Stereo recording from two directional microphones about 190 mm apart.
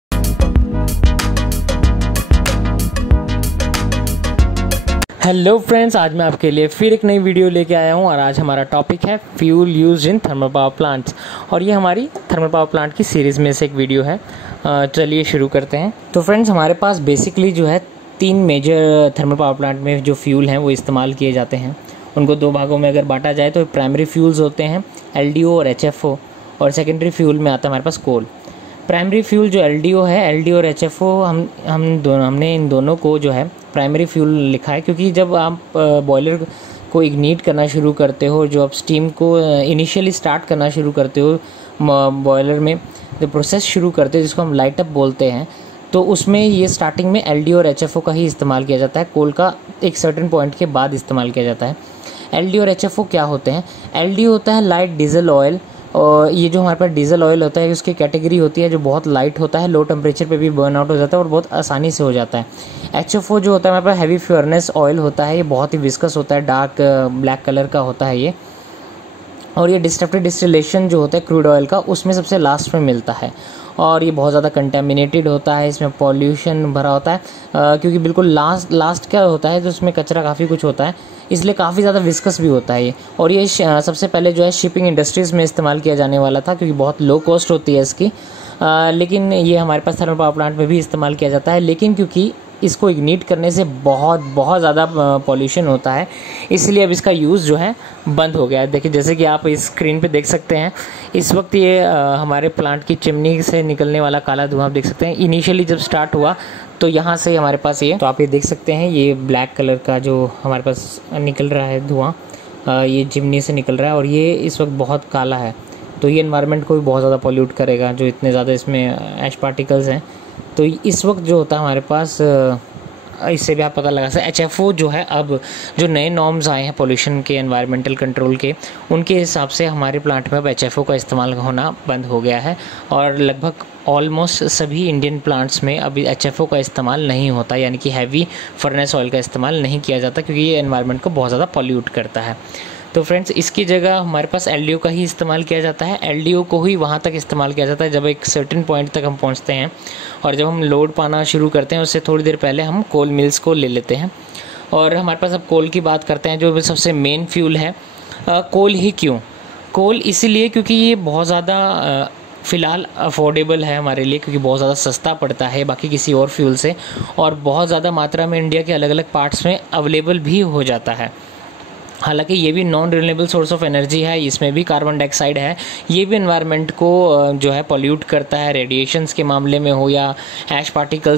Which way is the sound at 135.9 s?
25° right (ahead or behind).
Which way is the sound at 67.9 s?
25° right (ahead or behind).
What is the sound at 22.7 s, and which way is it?
Speech, 45° right (ahead or behind).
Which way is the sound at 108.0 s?
10° right (ahead or behind).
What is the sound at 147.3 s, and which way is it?
Speech, 35° right (ahead or behind).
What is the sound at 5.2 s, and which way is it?
Speech, 30° right (ahead or behind).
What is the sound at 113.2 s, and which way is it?
Speech, 30° right (ahead or behind).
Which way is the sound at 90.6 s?
30° right (ahead or behind).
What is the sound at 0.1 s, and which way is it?
Music, centre (ahead or behind).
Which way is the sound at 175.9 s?
30° right (ahead or behind).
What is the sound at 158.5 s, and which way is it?
Speech, 30° right (ahead or behind).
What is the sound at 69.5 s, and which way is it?
A woman's voice, 25° right (ahead or behind).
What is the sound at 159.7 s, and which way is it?
Speech, 40° right (ahead or behind).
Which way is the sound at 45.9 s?
30° right (ahead or behind).